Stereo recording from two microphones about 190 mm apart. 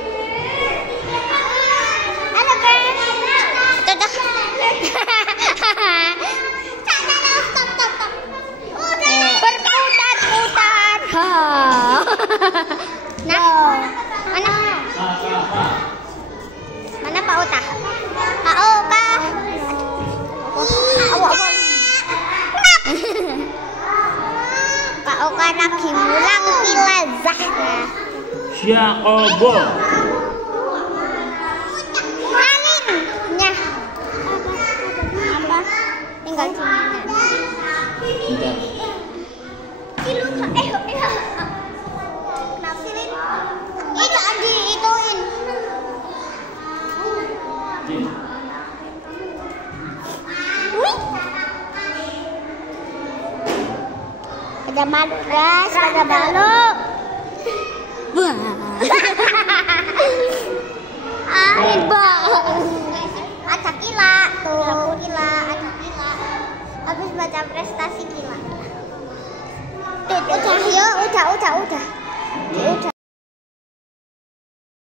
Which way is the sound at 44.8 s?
15° left (ahead or behind).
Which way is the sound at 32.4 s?
15° left (ahead or behind).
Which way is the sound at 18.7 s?
5° left (ahead or behind).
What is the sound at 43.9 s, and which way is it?
Music, 20° right (ahead or behind).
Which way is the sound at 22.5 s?
Centre (ahead or behind).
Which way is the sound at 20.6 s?
15° right (ahead or behind).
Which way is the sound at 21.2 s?
10° right (ahead or behind).